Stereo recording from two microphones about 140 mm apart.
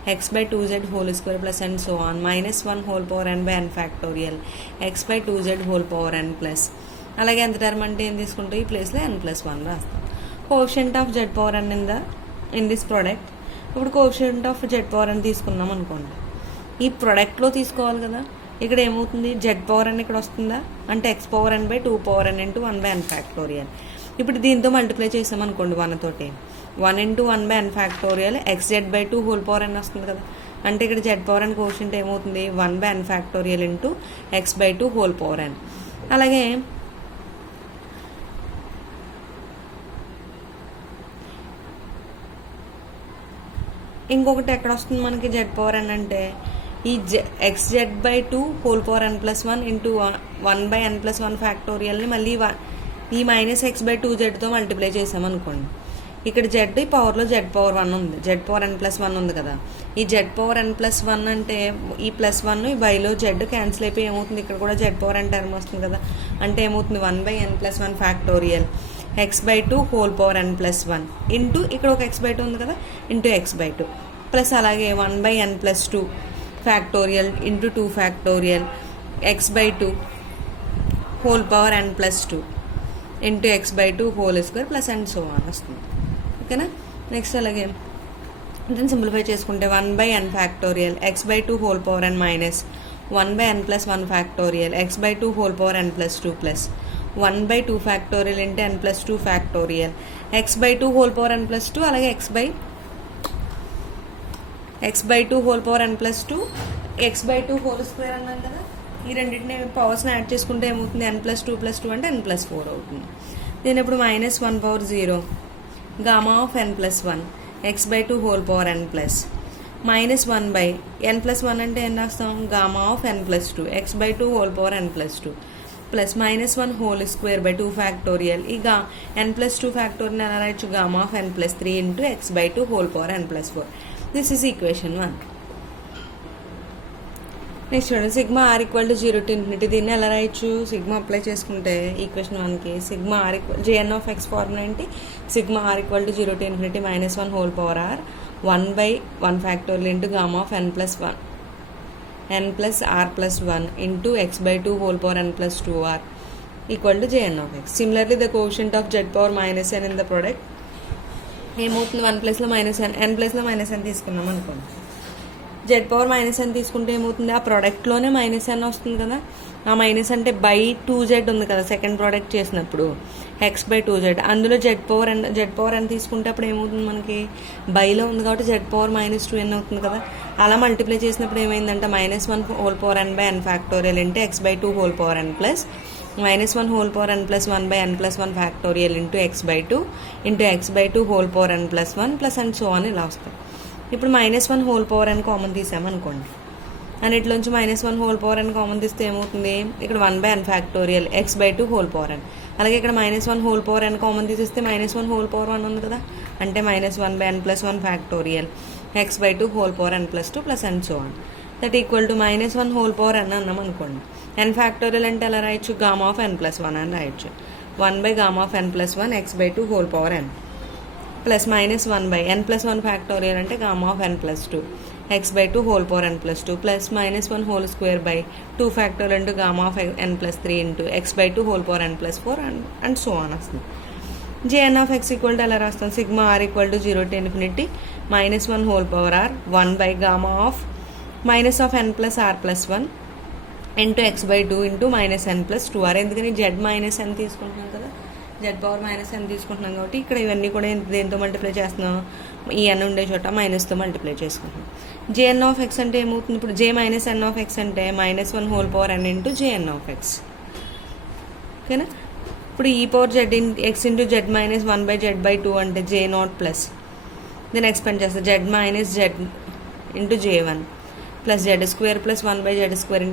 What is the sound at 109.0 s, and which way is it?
A woman's voice, 65° right (ahead or behind).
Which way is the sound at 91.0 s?
60° right (ahead or behind).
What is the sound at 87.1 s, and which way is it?
A woman's voice, 60° right (ahead or behind).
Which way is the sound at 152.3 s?
55° right (ahead or behind).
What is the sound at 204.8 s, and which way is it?
Speech, 50° right (ahead or behind).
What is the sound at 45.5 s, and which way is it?
A woman's voice, 50° right (ahead or behind).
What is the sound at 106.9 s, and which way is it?
A woman's voice, 70° right (ahead or behind).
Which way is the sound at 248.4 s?
75° right (ahead or behind).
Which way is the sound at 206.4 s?
60° right (ahead or behind).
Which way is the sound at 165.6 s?
40° right (ahead or behind).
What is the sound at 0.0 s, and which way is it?
A woman's voice, 60° right (ahead or behind).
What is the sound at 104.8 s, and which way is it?
A woman's voice, 65° right (ahead or behind).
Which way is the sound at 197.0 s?
55° right (ahead or behind).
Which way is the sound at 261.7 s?
60° right (ahead or behind).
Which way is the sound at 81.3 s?
70° right (ahead or behind).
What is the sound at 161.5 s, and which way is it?
A woman's voice, 55° right (ahead or behind).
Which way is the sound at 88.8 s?
55° right (ahead or behind).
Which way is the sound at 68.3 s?
60° right (ahead or behind).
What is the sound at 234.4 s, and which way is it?
A woman's voice, 55° right (ahead or behind).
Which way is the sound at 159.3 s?
55° right (ahead or behind).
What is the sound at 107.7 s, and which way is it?
Speech, 90° right.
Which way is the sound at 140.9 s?
90° right.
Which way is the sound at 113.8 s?
65° right (ahead or behind).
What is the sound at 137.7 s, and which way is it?
Speech, 50° right (ahead or behind).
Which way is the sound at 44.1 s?
50° right (ahead or behind).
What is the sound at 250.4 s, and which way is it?
A woman's voice, 60° right (ahead or behind).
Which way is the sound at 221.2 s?
60° right (ahead or behind).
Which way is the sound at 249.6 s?
70° right (ahead or behind).